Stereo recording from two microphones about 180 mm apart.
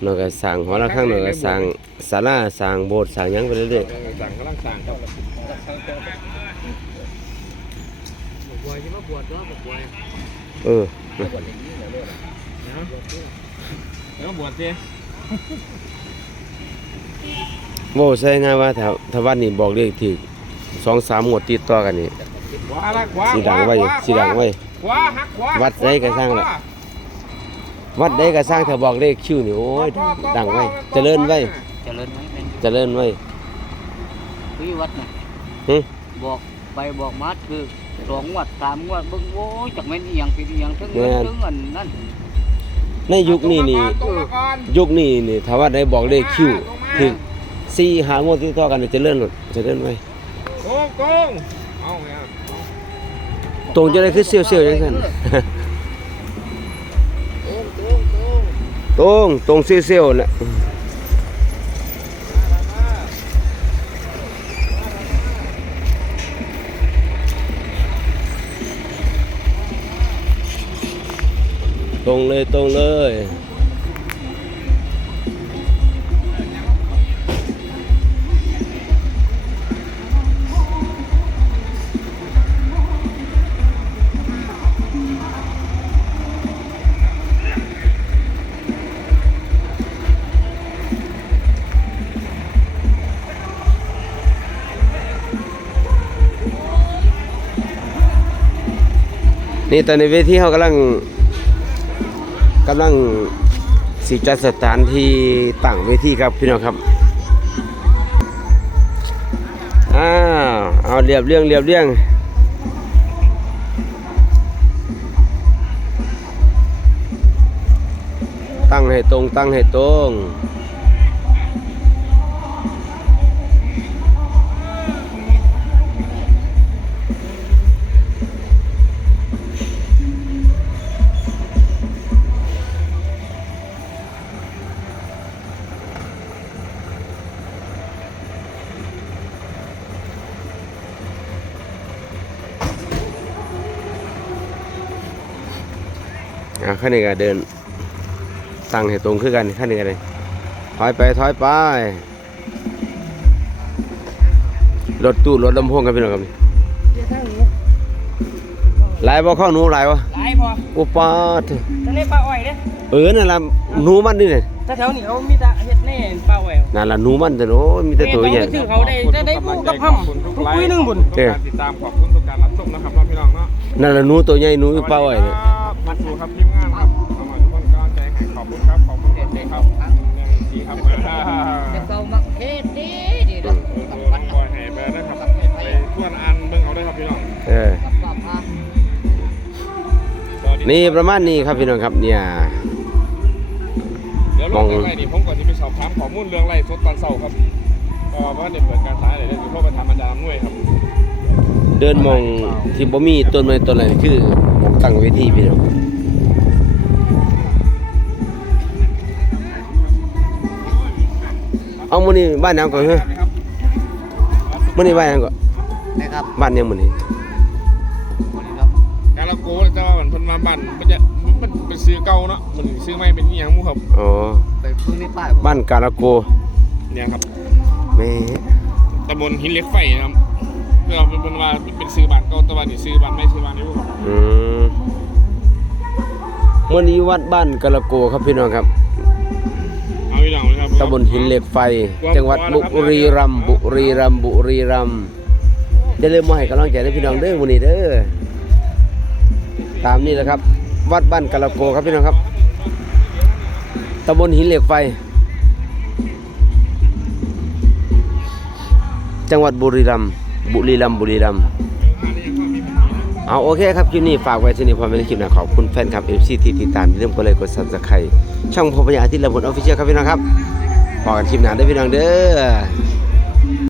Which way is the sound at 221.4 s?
50° left (ahead or behind).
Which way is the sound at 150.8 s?
20° right (ahead or behind).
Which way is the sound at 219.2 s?
55° left (ahead or behind).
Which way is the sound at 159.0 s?
10° right (ahead or behind).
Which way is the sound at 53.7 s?
30° right (ahead or behind).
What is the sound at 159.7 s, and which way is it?
Speech, 25° right (ahead or behind).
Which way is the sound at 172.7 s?
25° left (ahead or behind).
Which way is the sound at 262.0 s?
55° left (ahead or behind).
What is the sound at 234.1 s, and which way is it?
Speech, 30° right (ahead or behind).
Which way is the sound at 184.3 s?
50° left (ahead or behind).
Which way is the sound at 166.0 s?
35° right (ahead or behind).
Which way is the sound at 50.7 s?
75° right (ahead or behind).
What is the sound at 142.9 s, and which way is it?
Music, 60° left (ahead or behind).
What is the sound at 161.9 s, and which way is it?
Speech, centre (ahead or behind).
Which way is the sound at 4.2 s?
50° left (ahead or behind).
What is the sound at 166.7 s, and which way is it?
A man's voice, 25° right (ahead or behind).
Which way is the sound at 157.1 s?
55° left (ahead or behind).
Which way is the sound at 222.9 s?
40° left (ahead or behind).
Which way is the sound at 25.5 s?
45° right (ahead or behind).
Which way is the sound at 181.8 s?
75° right (ahead or behind).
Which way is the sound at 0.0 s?
30° right (ahead or behind).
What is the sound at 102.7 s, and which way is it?
Speech, 25° left (ahead or behind).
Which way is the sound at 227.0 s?
55° left (ahead or behind).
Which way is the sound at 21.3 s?
25° right (ahead or behind).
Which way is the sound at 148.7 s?
Centre (ahead or behind).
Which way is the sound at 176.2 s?
25° left (ahead or behind).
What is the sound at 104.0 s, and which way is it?
Speech, 10° left (ahead or behind).